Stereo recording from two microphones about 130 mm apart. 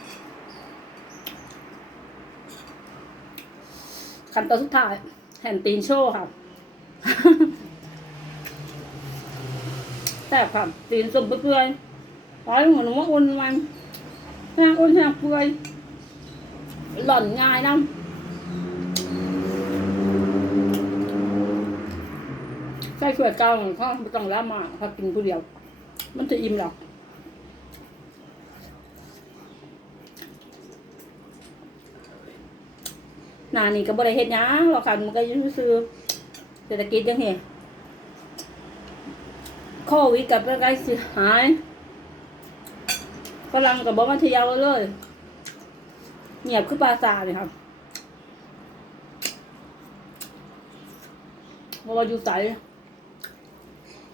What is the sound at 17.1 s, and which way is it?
Speech, 35° left (ahead or behind).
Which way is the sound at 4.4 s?
30° left (ahead or behind).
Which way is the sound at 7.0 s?
30° left (ahead or behind).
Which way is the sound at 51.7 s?
30° left (ahead or behind).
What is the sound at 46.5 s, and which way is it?
A woman's voice, 30° left (ahead or behind).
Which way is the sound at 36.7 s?
35° left (ahead or behind).